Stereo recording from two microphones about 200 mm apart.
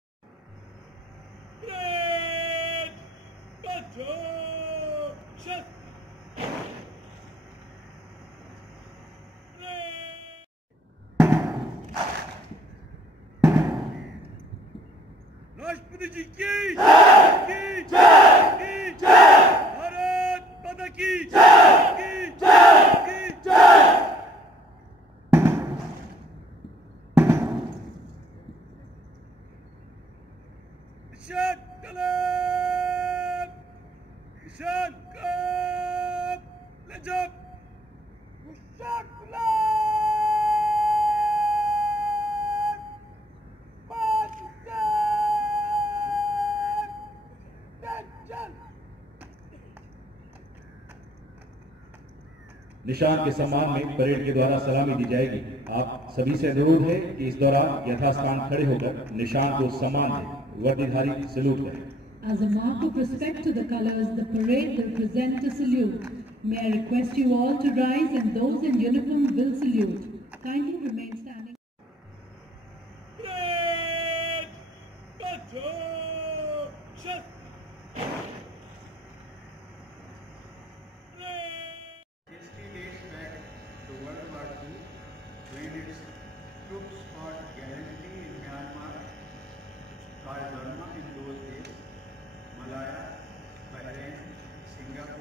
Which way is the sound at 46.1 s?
Centre (ahead or behind).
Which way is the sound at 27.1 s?
10° right (ahead or behind).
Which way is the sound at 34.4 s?
5° right (ahead or behind).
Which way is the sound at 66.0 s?
5° right (ahead or behind).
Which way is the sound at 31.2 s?
5° right (ahead or behind).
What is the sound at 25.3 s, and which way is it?
Fireworks, 10° right (ahead or behind).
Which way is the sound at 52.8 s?
55° right (ahead or behind).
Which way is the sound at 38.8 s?
Centre (ahead or behind).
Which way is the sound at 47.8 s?
10° right (ahead or behind).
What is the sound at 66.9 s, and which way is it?
A man's voice, 45° right (ahead or behind).